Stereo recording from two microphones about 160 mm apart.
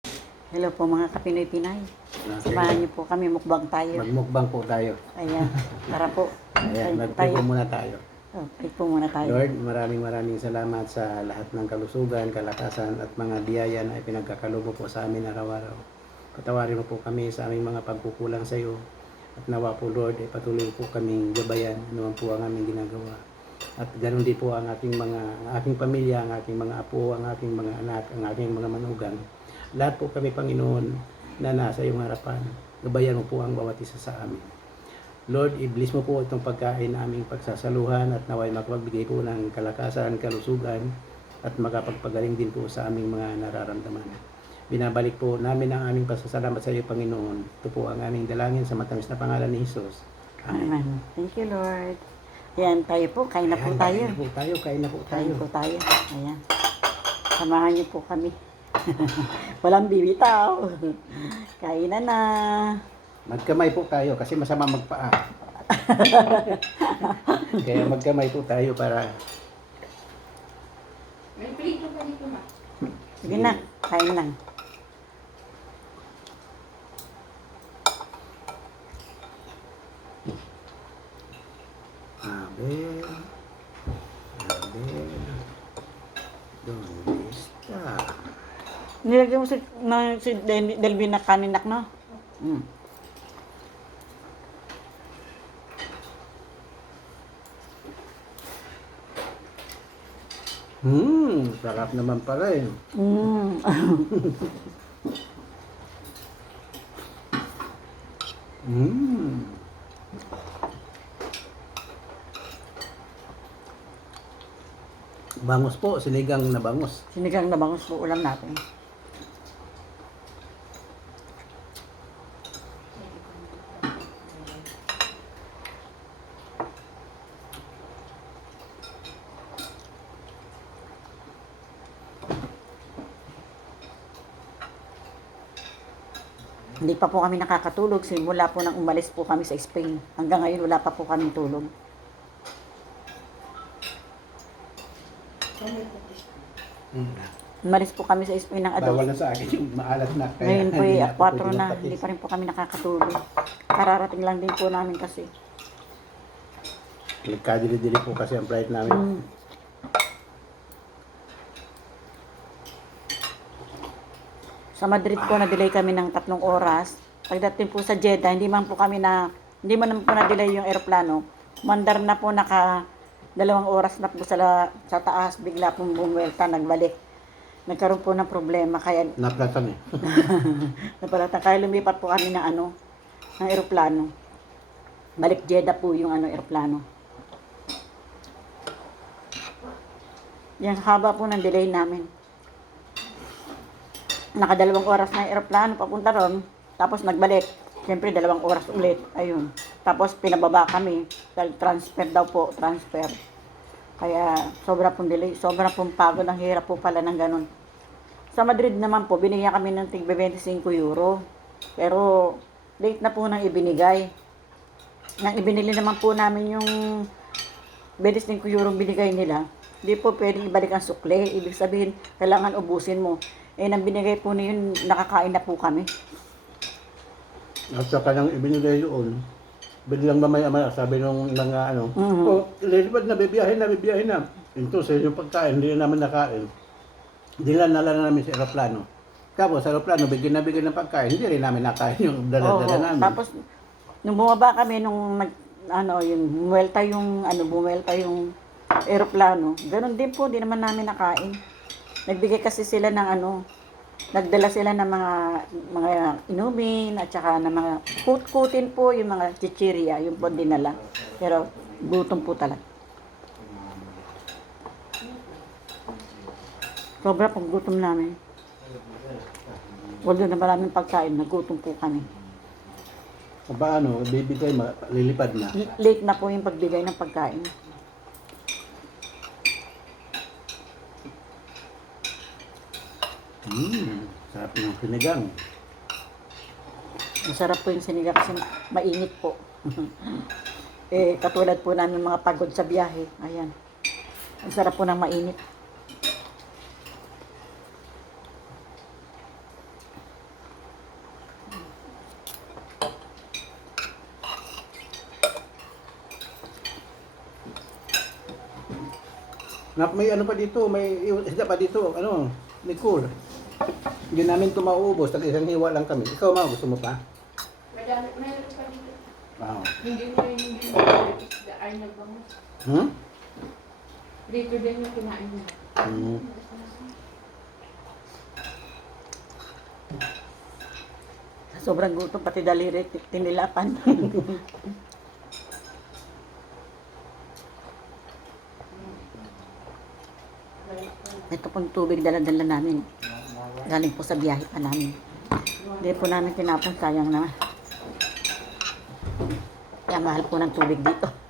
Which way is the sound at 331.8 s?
20° right (ahead or behind).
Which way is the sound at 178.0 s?
20° right (ahead or behind).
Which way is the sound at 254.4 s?
10° right (ahead or behind).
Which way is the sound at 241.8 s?
40° left (ahead or behind).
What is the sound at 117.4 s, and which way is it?
Speech, 25° right (ahead or behind).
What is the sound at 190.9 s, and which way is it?
Speech, 15° right (ahead or behind).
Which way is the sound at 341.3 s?
20° right (ahead or behind).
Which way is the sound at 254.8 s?
20° right (ahead or behind).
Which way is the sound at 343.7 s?
20° right (ahead or behind).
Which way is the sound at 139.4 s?
5° left (ahead or behind).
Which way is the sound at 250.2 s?
25° right (ahead or behind).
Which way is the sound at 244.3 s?
35° right (ahead or behind).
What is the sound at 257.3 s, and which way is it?
Speech, 20° right (ahead or behind).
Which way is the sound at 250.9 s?
Centre (ahead or behind).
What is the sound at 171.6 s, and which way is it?
Speech, 35° right (ahead or behind).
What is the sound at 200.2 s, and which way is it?
Speech, 5° right (ahead or behind).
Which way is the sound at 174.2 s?
15° right (ahead or behind).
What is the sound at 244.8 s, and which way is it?
Speech, 20° right (ahead or behind).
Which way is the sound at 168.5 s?
30° right (ahead or behind).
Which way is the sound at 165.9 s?
25° right (ahead or behind).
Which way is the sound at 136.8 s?
20° right (ahead or behind).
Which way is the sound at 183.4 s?
Centre (ahead or behind).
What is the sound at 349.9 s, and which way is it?
A woman's voice, 10° right (ahead or behind).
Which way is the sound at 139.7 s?
20° right (ahead or behind).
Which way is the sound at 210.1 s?
10° left (ahead or behind).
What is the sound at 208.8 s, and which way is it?
Speech, 15° right (ahead or behind).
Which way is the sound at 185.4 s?
10° right (ahead or behind).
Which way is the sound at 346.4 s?
15° right (ahead or behind).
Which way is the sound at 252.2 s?
10° right (ahead or behind).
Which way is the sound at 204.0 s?
Centre (ahead or behind).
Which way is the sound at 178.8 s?
10° right (ahead or behind).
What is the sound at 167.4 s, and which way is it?
A woman's voice, 5° left (ahead or behind).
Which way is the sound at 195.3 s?
15° right (ahead or behind).